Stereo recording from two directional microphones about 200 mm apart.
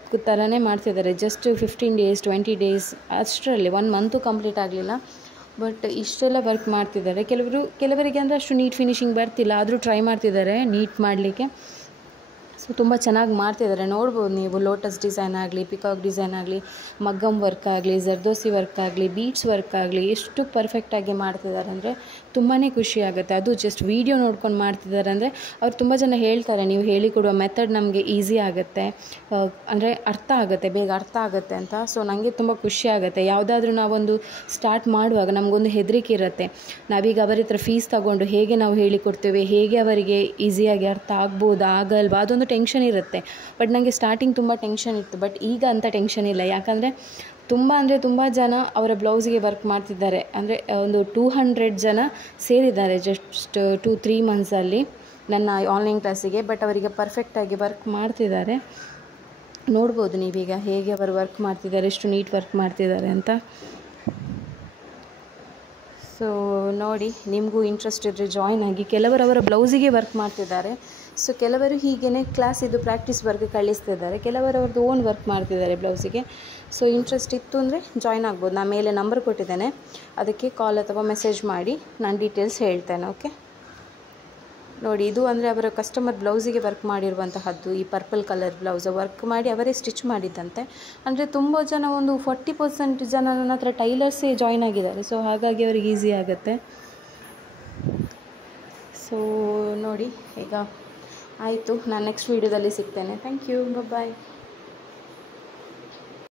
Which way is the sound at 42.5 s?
40° right (ahead or behind).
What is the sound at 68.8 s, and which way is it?
A woman's voice, 40° right (ahead or behind).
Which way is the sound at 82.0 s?
10° right (ahead or behind).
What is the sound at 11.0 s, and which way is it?
A woman's voice, 40° right (ahead or behind).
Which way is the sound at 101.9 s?
10° left (ahead or behind).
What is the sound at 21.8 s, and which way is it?
A woman's voice, 40° right (ahead or behind).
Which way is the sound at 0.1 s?
35° right (ahead or behind).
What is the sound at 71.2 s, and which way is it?
A woman's voice, 15° left (ahead or behind).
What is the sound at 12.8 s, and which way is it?
A woman's voice, 45° right (ahead or behind).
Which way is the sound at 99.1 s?
35° right (ahead or behind).